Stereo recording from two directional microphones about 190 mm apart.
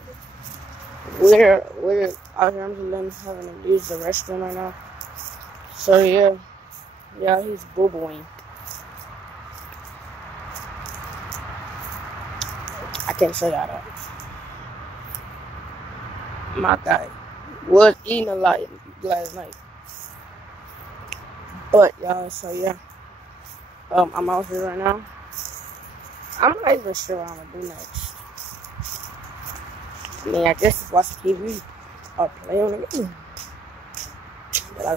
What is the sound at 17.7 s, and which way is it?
Speech, 5° left (ahead or behind).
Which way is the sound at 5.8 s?
10° right (ahead or behind).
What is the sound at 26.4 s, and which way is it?
Speech, 20° right (ahead or behind).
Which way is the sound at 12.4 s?
Centre (ahead or behind).